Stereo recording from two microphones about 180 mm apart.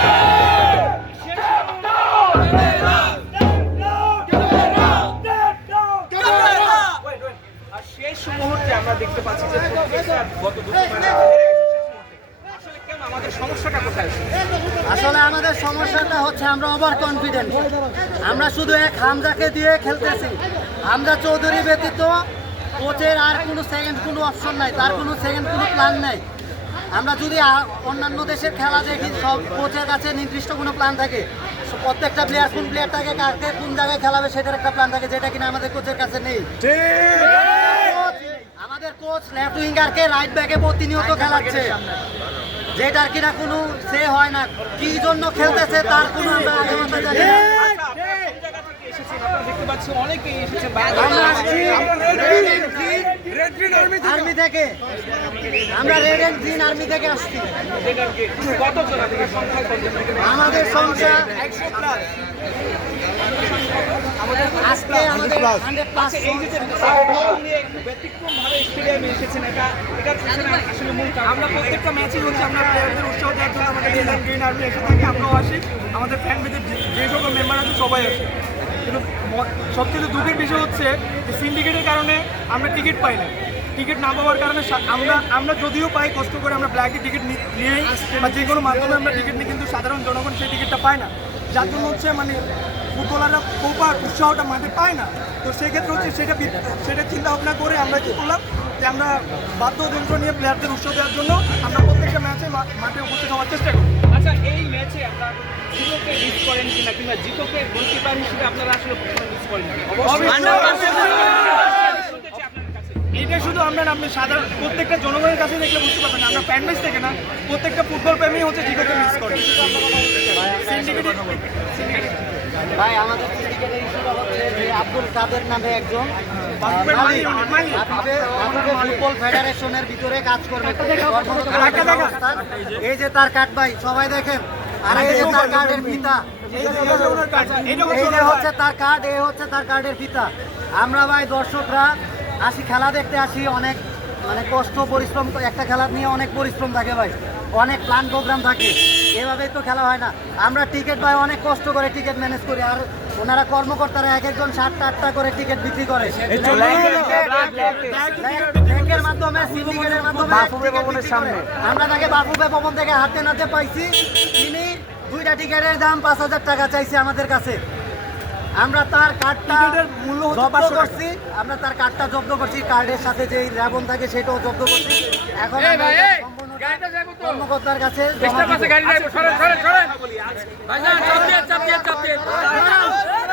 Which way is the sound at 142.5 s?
10° left (ahead or behind).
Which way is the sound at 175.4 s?
20° left (ahead or behind).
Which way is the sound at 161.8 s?
20° left (ahead or behind).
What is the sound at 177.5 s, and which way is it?
Speech, 20° left (ahead or behind).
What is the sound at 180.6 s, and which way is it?
Speech, 25° right (ahead or behind).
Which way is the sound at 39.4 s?
5° left (ahead or behind).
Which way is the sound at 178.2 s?
Centre (ahead or behind).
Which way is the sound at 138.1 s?
15° left (ahead or behind).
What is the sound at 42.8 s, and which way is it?
Speech, 5° left (ahead or behind).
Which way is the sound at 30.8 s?
5° left (ahead or behind).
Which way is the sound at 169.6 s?
15° right (ahead or behind).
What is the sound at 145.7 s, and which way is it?
Speech, 10° left (ahead or behind).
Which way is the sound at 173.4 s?
20° left (ahead or behind).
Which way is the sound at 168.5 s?
15° left (ahead or behind).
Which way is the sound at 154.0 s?
20° left (ahead or behind).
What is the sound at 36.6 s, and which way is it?
Speech, 30° left (ahead or behind).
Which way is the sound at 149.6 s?
15° left (ahead or behind).